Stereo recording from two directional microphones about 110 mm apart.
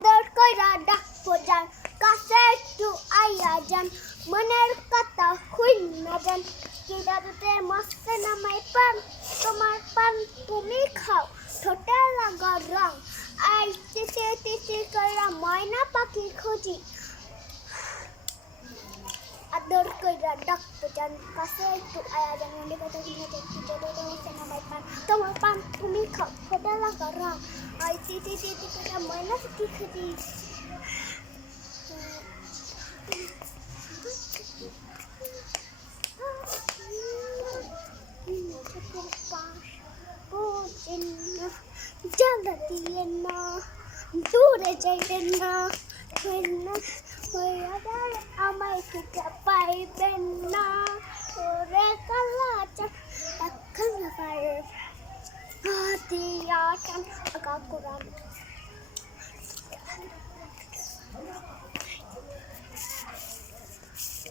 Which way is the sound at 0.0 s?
25° right (ahead or behind).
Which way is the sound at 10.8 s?
25° right (ahead or behind).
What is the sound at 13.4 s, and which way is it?
Child singing, 20° right (ahead or behind).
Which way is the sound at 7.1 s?
15° right (ahead or behind).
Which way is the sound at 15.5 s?
20° right (ahead or behind).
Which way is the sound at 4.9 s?
15° right (ahead or behind).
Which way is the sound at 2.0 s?
20° right (ahead or behind).